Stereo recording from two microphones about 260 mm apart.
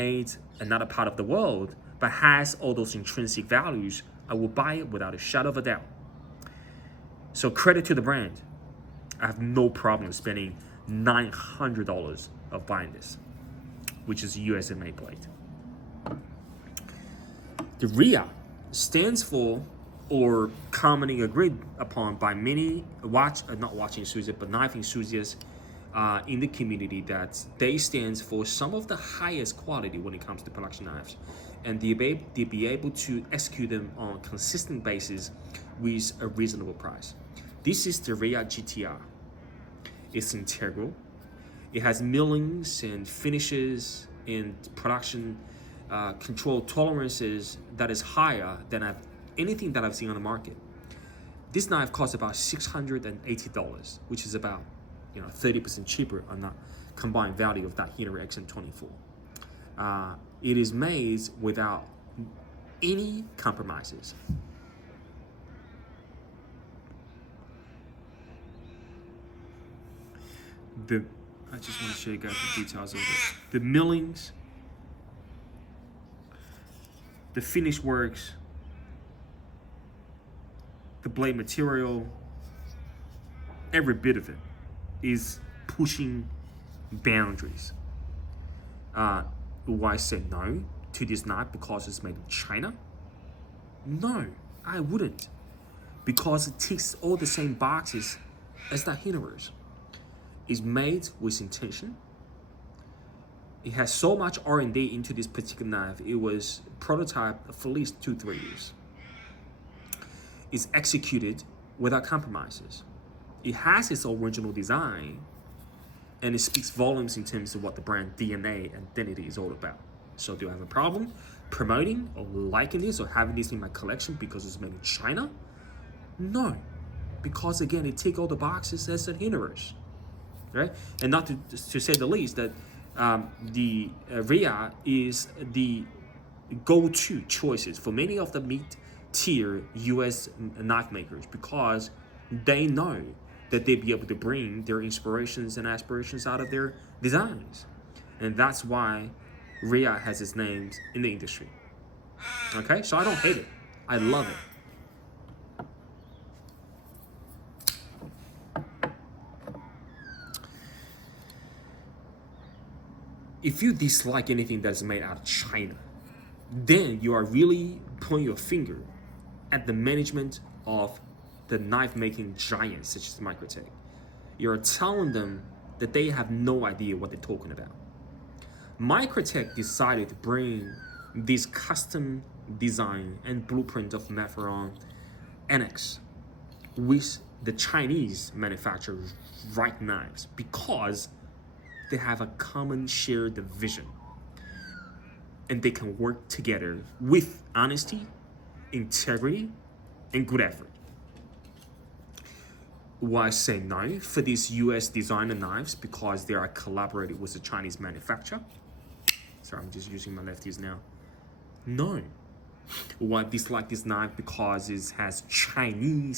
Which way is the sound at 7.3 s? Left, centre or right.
Centre.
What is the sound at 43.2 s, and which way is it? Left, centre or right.
Speech, centre.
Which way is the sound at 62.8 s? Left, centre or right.
Centre.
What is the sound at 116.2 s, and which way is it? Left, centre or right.
Speech, centre.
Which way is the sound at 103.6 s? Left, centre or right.
Centre.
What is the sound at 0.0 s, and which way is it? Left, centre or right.
Speech, centre.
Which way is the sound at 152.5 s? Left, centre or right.
Centre.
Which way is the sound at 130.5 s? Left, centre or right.
Centre.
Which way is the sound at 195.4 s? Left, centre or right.
Centre.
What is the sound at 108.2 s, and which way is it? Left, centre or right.
Speech, centre.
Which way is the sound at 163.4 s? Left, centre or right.
Centre.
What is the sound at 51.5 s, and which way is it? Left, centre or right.
Speech, centre.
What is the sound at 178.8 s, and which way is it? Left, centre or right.
Speech, centre.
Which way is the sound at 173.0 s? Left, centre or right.
Centre.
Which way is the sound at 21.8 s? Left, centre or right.
Centre.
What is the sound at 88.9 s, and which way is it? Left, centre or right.
Speech, centre.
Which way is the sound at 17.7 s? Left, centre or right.
Centre.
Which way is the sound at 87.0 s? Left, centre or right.
Centre.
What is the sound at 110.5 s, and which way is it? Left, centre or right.
Speech, centre.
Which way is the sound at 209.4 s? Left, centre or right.
Centre.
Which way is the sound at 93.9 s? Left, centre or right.
Centre.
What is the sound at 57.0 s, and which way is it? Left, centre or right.
Speech, centre.